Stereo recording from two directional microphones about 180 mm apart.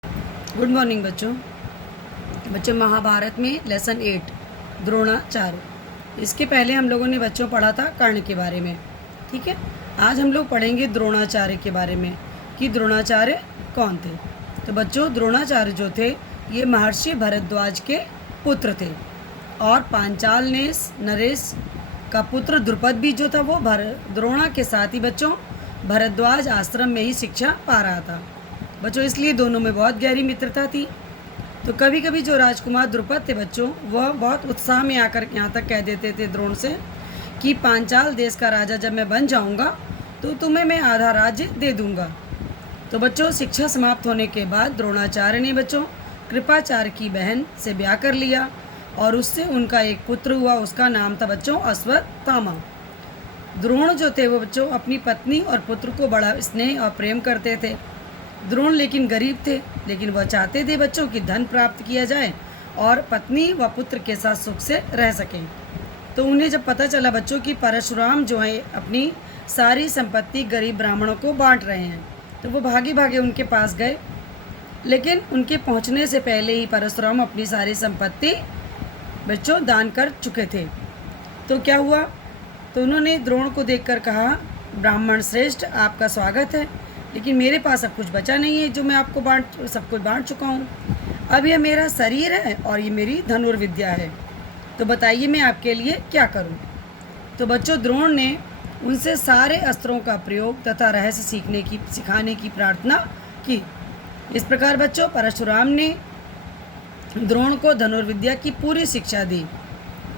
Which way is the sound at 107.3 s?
50° left (ahead or behind).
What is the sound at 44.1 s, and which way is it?
A woman's voice, 55° left (ahead or behind).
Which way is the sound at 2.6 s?
55° left (ahead or behind).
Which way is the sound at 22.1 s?
50° left (ahead or behind).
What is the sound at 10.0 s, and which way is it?
Speech, 50° left (ahead or behind).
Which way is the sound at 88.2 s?
55° left (ahead or behind).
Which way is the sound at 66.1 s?
55° left (ahead or behind).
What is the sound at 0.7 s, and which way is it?
Speech, 55° left (ahead or behind).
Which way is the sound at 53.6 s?
55° left (ahead or behind).